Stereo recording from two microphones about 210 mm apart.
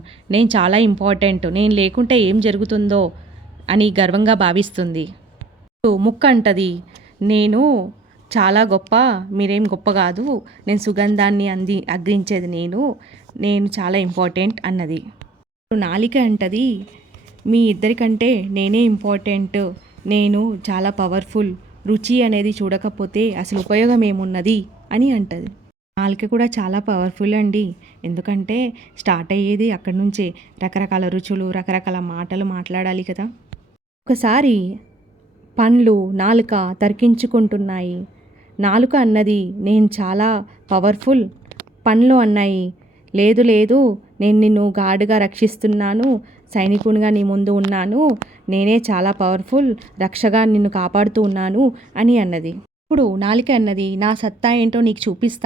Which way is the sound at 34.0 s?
30° right (ahead or behind).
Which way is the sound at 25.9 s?
60° right (ahead or behind).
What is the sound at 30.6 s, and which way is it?
A woman's voice, 35° right (ahead or behind).